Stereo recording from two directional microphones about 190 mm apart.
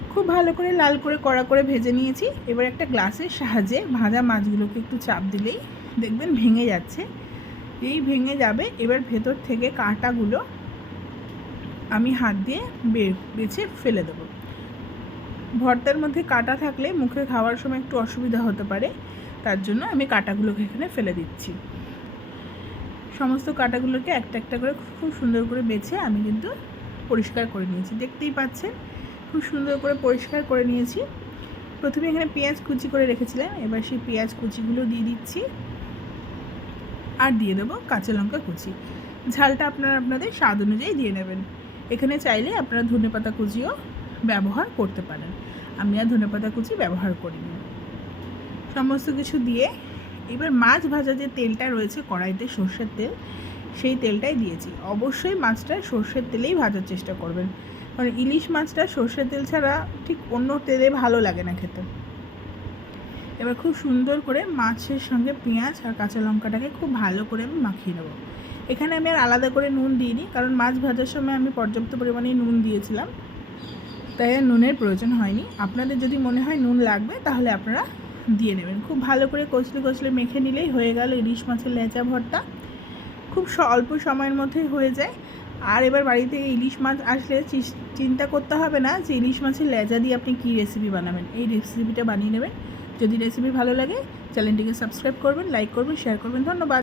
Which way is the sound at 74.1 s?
20° left (ahead or behind).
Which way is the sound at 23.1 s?
10° left (ahead or behind).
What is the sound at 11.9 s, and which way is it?
Speech, 15° left (ahead or behind).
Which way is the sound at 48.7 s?
15° left (ahead or behind).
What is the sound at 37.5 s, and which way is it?
A woman's voice, 20° left (ahead or behind).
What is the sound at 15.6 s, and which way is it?
Speech, 15° left (ahead or behind).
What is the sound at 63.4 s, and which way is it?
A woman's voice, 20° left (ahead or behind).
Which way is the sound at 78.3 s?
20° left (ahead or behind).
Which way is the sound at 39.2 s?
15° left (ahead or behind).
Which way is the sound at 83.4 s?
15° left (ahead or behind).